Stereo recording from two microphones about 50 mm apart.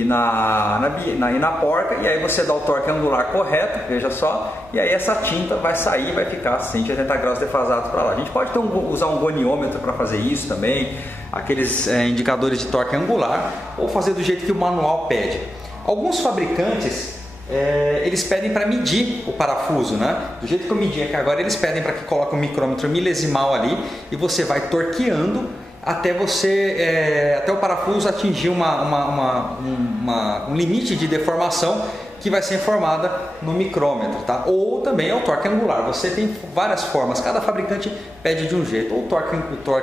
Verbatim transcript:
na, na, na, na porca, e aí você dá o torque angular correto, veja só, e aí essa tinta vai sair e vai ficar cento e oitenta graus defasado para lá. A gente pode ter um, usar um goniômetro para fazer isso também, aqueles é, indicadores de torque angular, ou fazer do jeito que o manual pede. Alguns fabricantes É, eles pedem para medir o parafuso, né? Do jeito que eu medi aqui agora, eles pedem para que coloque um micrômetro milesimal ali e você vai torqueando até você é, até o parafuso atingir uma, uma, uma, uma, um limite de deformação que vai ser informada no micrômetro, tá? Ou também é o torque angular. Você tem várias formas, cada fabricante pede de um jeito, ou o torque, o torque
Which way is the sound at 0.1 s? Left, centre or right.
Left.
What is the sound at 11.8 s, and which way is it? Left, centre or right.
A man's voice, centre.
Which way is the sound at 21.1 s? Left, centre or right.
Centre.